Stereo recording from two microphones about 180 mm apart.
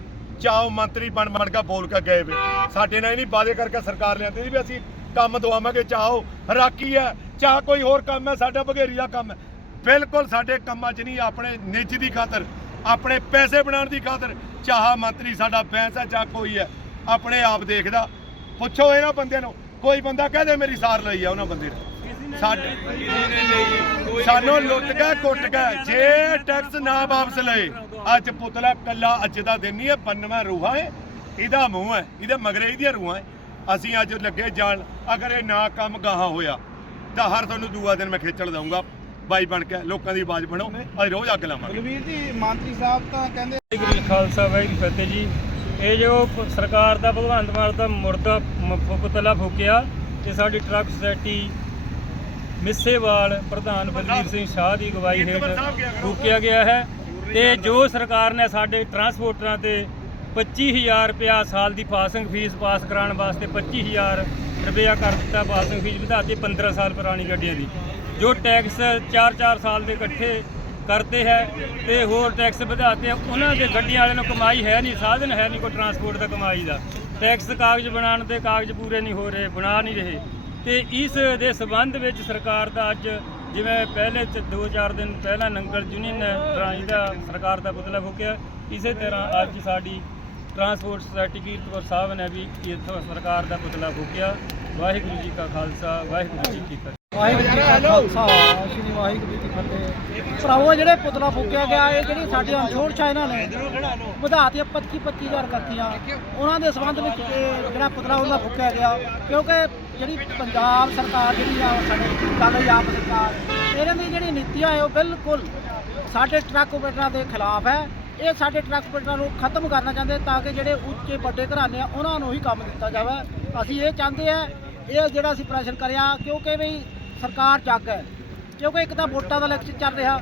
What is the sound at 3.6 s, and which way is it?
Speech, 10° left (ahead or behind).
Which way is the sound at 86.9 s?
35° left (ahead or behind).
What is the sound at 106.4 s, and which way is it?
Speech, 35° left (ahead or behind).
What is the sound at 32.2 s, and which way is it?
Speech, 30° left (ahead or behind).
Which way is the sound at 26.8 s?
25° left (ahead or behind).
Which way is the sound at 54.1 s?
35° left (ahead or behind).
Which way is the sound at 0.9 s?
30° left (ahead or behind).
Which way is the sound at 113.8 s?
35° left (ahead or behind).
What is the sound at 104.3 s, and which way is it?
Speech, 30° left (ahead or behind).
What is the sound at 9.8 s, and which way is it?
Speech, 25° left (ahead or behind).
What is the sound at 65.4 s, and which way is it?
Speech, 40° left (ahead or behind).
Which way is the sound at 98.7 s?
30° left (ahead or behind).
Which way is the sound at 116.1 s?
35° left (ahead or behind).